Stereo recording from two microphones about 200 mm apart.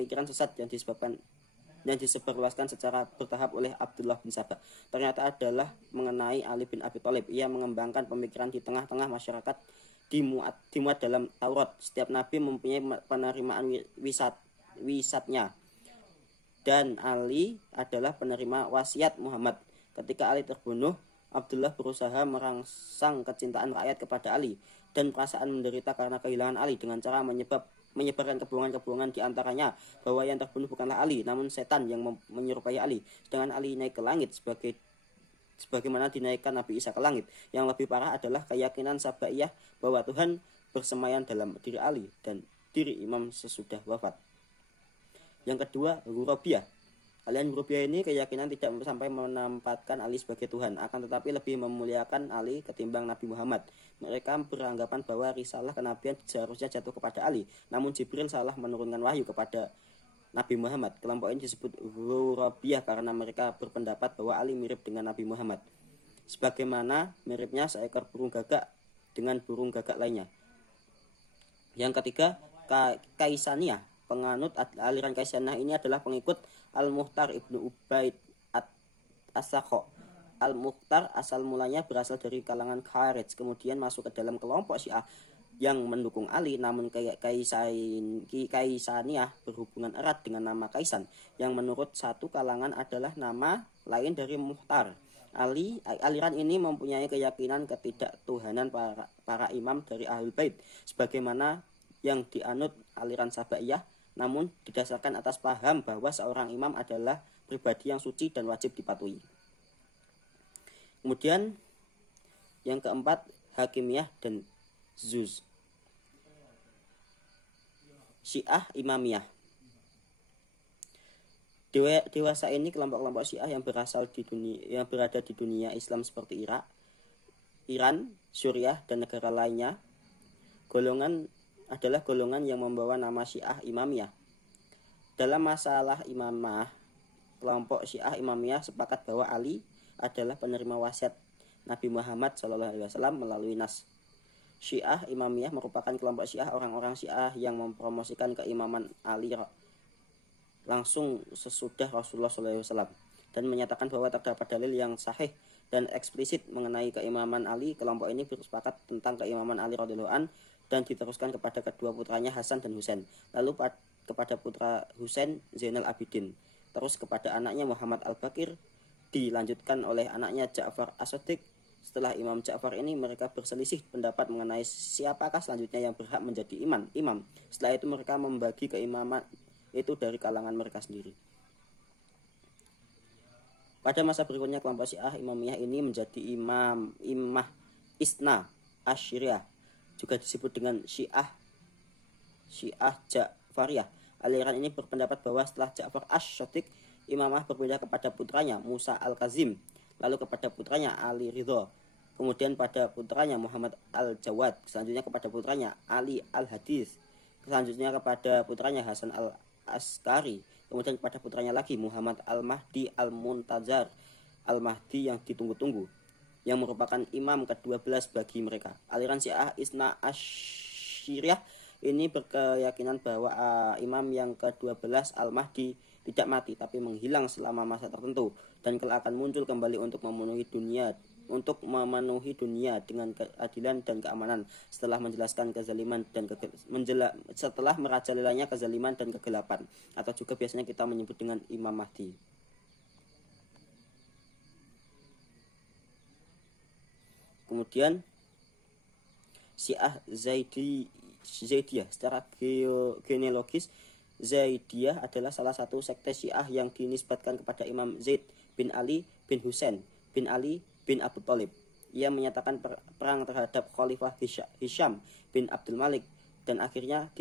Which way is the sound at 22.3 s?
30° right (ahead or behind).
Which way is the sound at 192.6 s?
30° right (ahead or behind).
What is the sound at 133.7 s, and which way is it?
Speech, 30° right (ahead or behind).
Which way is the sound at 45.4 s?
30° right (ahead or behind).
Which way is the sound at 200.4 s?
25° right (ahead or behind).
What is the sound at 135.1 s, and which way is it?
A man's voice, 30° right (ahead or behind).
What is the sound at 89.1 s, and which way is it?
Speech, 30° right (ahead or behind).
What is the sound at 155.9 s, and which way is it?
Speech, 30° right (ahead or behind).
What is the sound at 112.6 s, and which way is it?
Speech, 30° right (ahead or behind).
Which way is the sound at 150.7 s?
30° right (ahead or behind).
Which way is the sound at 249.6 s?
30° right (ahead or behind).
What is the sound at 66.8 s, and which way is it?
A man's voice, 30° right (ahead or behind).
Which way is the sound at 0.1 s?
30° right (ahead or behind).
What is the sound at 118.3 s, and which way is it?
Speech, 30° right (ahead or behind).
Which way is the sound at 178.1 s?
30° right (ahead or behind).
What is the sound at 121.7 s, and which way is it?
Speech, 30° right (ahead or behind).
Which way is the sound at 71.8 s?
30° right (ahead or behind).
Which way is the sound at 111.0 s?
25° right (ahead or behind).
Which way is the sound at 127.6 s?
30° right (ahead or behind).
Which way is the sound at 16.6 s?
30° right (ahead or behind).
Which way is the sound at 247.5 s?
30° right (ahead or behind).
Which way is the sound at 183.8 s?
30° right (ahead or behind).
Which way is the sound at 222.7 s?
30° right (ahead or behind).